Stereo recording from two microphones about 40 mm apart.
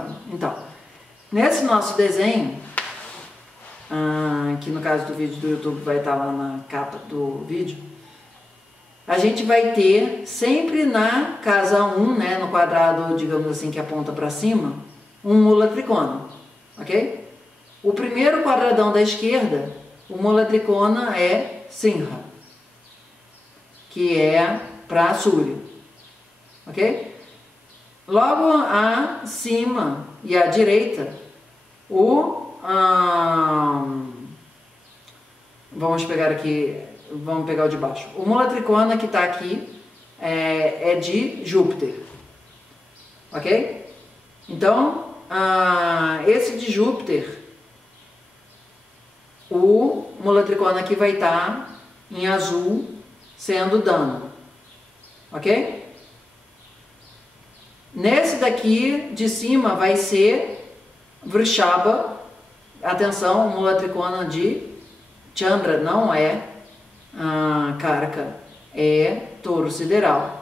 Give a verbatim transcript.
Então, nesse nosso desenho, ah, que no caso do vídeo do YouTube vai estar lá na capa do vídeo, a gente vai ter sempre na casa um, né, no quadrado, digamos assim, que aponta para cima, um mula-tricona, ok? O primeiro quadradão da esquerda, o mula-tricona é Sinha, que é para Surya, ok? Logo acima e à direita, o... Hum, vamos pegar aqui, vamos pegar o de baixo. O mula-tricona que está aqui é, é de Júpiter, ok? Então, hum, esse de Júpiter, o mula-tricona aqui vai estar em azul, sendo dano, ok? Nesse daqui de cima vai ser Vrishaba, atenção, o mula-tricona de Chandra não é ah, Karka, é touro sideral,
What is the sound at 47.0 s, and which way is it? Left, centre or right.
Speech, centre.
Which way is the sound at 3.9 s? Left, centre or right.
Centre.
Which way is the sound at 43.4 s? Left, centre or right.
Centre.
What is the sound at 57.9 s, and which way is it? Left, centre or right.
Speech, centre.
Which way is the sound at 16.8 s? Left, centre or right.
Right.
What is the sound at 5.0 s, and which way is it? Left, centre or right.
Speech, centre.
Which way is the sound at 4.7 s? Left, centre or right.
Centre.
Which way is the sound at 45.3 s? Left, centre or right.
Centre.